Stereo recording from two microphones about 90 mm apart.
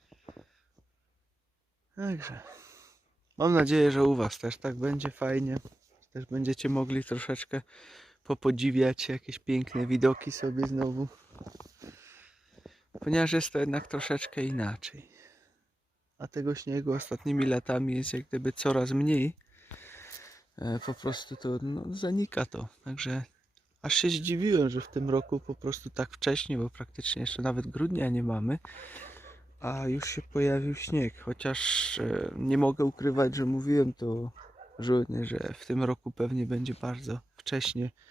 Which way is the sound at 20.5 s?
50° left (ahead or behind).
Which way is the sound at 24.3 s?
45° right (ahead or behind).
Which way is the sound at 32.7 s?
35° left (ahead or behind).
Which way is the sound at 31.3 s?
10° left (ahead or behind).